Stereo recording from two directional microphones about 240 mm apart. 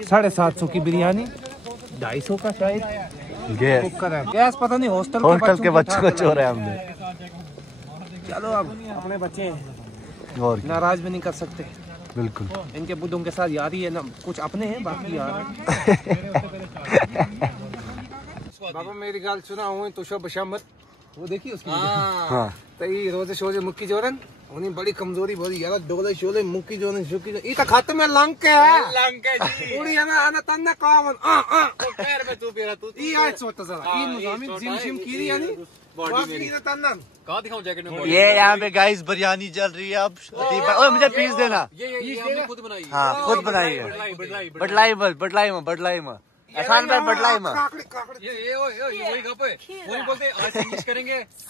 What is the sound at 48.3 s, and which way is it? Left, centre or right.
Speech, right.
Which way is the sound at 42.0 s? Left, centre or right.
Right.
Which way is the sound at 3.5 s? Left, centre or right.
Centre.